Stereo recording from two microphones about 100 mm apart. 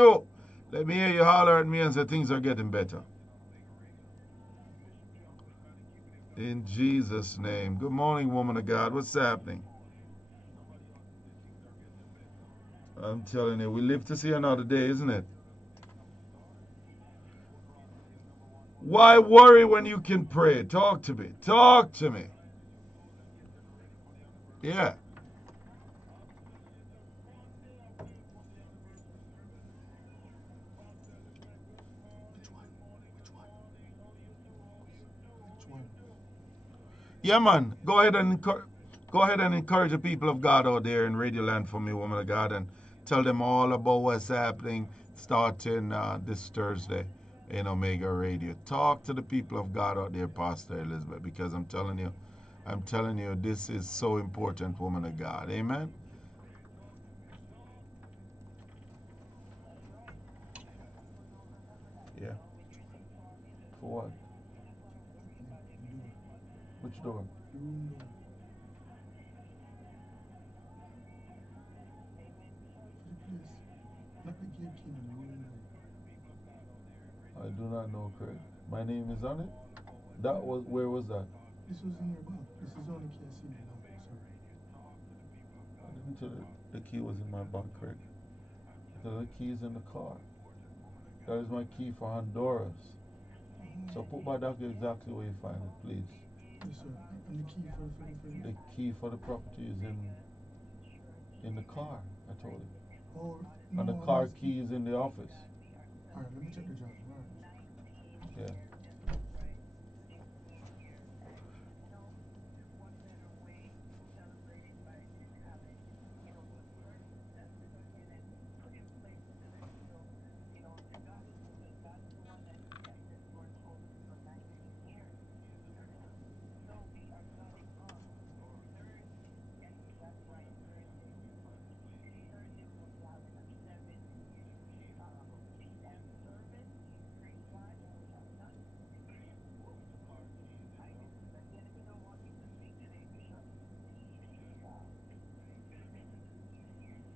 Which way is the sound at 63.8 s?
5° left (ahead or behind).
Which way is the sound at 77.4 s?
5° left (ahead or behind).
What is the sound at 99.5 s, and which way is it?
Speech, 10° left (ahead or behind).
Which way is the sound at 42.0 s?
10° left (ahead or behind).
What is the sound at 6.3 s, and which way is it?
A man's voice, 10° left (ahead or behind).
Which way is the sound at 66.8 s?
5° left (ahead or behind).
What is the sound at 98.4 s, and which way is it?
Speech, 10° left (ahead or behind).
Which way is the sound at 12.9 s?
15° left (ahead or behind).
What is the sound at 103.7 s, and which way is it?
A man's voice, 5° left (ahead or behind).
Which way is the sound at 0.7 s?
10° left (ahead or behind).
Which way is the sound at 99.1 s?
5° right (ahead or behind).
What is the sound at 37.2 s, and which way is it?
A man's voice, 5° left (ahead or behind).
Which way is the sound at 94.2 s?
5° left (ahead or behind).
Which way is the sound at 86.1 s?
10° left (ahead or behind).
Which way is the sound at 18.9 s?
15° left (ahead or behind).